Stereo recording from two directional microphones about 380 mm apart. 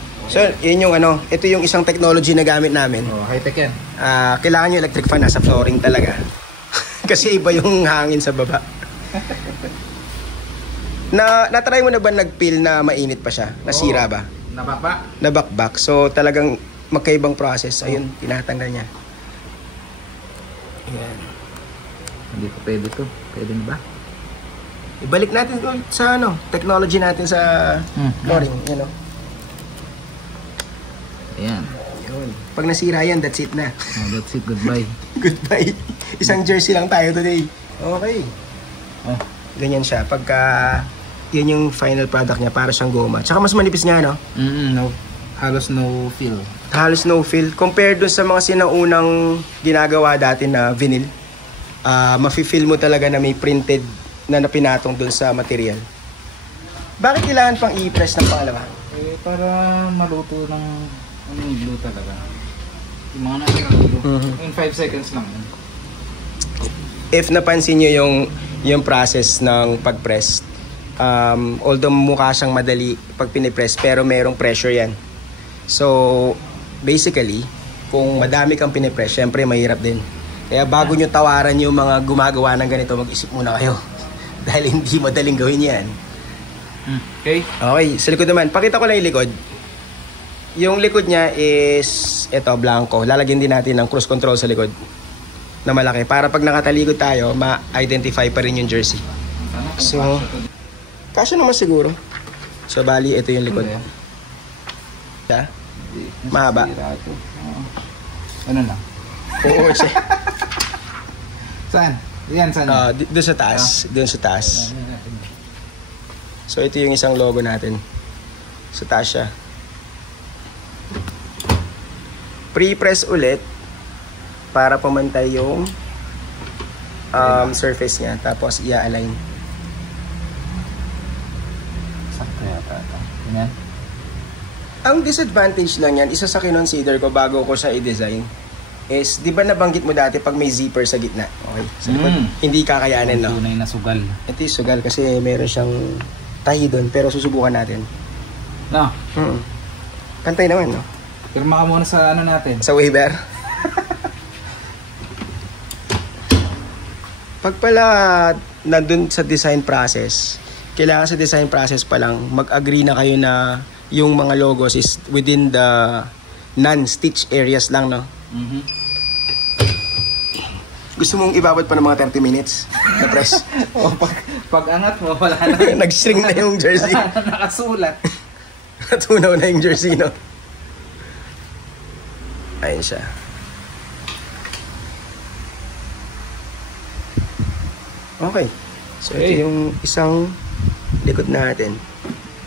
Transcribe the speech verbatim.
Sir, yun yung ano, ito yung isang technology na gamit namin. Oh, high-tech yan. Uh, kailangan yung electric fan nasa flooring talaga. Kasi iba yung hangin sa baba. na, na-try mo na ba nag-feel na mainit pa siya? Nasira ba? Oh, nabakbak. Nabakbak. So talagang magkaibang process. Ayun, tinatanggal niya. Ayan. Hindi pa pwede to. Pwede ba? Ibalik natin sa ano, technology natin sa hmm. flooring, you know. Ayan. Yun. Pag nasira yan, that's it na. Oh, that's it, goodbye. Goodbye. Isang jersey lang tayo today. Okay. Oh. Ganyan siya. Pagka, yan yung final product niya, para siyang goma. Tsaka mas manipis nga, no? Mm-hmm, no. Halos no feel. Halos no feel. Compared dun sa mga sinaunang ginagawa dati na vinyl, uh, mafe-feel mo talaga na may printed na napinatong dun sa material. Bakit kailangan pang i-press ng pangalawa? Eh, para maluto ng ano yung glue talaga. Yung mga nasa-glue. Mm-hmm. In five seconds lang. If napansin nyo yung, yung process ng pag-press, um, although mukha siyang madali pag pinipress, pero merong pressure yan. So, basically, kung madami kang pinipress, syempre mahirap din. Kaya bago nyo tawaran yung mga gumagawa ng ganito, mag-isip muna kayo. Dahil hindi madaling gawin yan. Okay. Okay, sa likod naman. Pakita ko lang yung likod. Yung likod niya is, ito, blanco. Lalagyan din natin ng cruise control sa likod na malaki. Para pag nakatalikod tayo, ma-identify pa rin yung jersey. So, kasya naman siguro. So, bali, ito yung likod. Siya? Mahaba. Ano na? Oo, siya. Saan? Yan, saan? Uh, doon sa taas. Doon sa taas. So, ito yung isang logo natin. Sa taas siya. Pre-press ulit para pumantay yung um, surface niya. Tapos, i-align. Sakto yata ito. Ganyan? Ang disadvantage lang yan, isa sa kinonsider ko bago ko siya i-design, is, di ba nabanggit mo dati pag may zipper sa gitna? Okay. Sa likod, mm. hindi kakayanin, no? Tunay na sugal. Ito yung sugal kasi meron siyang tahi doon, pero susubukan natin. No? Mm. Kantay naman, no? Pirma ka muna sa ano natin. Sa waiver? Pag pala nandun sa design process, kailangan sa design process pa lang, mag-agree na kayo na yung mga logos is within the non-stitch areas lang, no? Mm-hmm. Gusto mong ibabad pa ng mga thirty minutes na press? O, pag, pag angat mo, wala na. Nag-string na yung jersey. Nakasulat. Natunaw na yung jersey, no? Ayun siya. Okay. So, okay. Ito yung isang likod natin.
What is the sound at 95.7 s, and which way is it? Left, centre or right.
A man's voice, centre.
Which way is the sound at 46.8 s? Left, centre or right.
Centre.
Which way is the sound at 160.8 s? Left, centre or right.
Left.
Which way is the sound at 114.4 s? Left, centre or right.
Centre.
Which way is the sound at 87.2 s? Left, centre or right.
Centre.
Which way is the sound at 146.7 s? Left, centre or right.
Left.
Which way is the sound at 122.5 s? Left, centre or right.
Centre.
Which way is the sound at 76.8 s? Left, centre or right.
Centre.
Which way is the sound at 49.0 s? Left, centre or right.
Left.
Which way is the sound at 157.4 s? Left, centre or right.
Centre.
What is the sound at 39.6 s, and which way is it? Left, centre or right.
Speech, centre.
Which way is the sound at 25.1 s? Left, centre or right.
Centre.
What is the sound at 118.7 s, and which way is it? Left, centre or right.
Speech, centre.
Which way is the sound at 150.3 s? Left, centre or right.
Centre.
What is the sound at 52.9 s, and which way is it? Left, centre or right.
A man's voice, left.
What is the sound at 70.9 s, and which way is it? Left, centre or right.
A man's voice, centre.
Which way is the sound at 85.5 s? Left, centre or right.
Centre.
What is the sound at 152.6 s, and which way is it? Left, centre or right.
Speech, centre.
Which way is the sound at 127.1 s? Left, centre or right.
Centre.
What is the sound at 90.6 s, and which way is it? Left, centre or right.
A man's voice, centre.